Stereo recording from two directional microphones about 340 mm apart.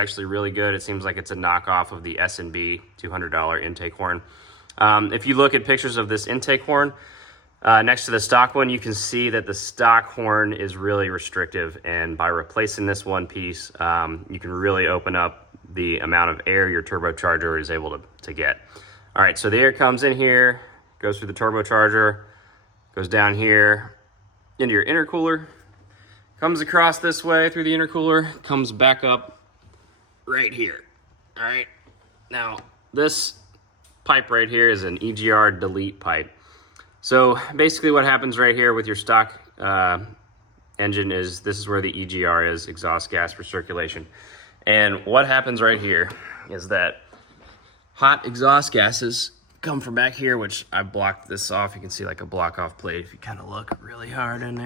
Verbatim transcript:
actually really good. It seems like it's a knockoff of the S and B two hundred dollar intake horn. Um, if you look at pictures of this intake horn, uh, next to the stock one, you can see that the stock horn is really restrictive. And by replacing this one piece, um, you can really open up the amount of air your turbocharger is able to, to get. All right, so the air comes in here, goes through the turbocharger, goes down here into your intercooler, comes across this way through the intercooler, comes back up right here. All right, now this pipe right here is an E G R delete pipe. So basically what happens right here with your stock uh, engine is this is where the E G R is, exhaust gas recirculation. And what happens right here is that hot exhaust gases come from back here, which I blocked this off. You can see like a block off plate if you kind of look really hard in there.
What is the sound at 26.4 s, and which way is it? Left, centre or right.
Speech, centre.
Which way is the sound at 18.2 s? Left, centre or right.
Centre.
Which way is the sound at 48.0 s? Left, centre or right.
Centre.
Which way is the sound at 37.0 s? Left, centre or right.
Centre.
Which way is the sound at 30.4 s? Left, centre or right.
Centre.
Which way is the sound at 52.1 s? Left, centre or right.
Centre.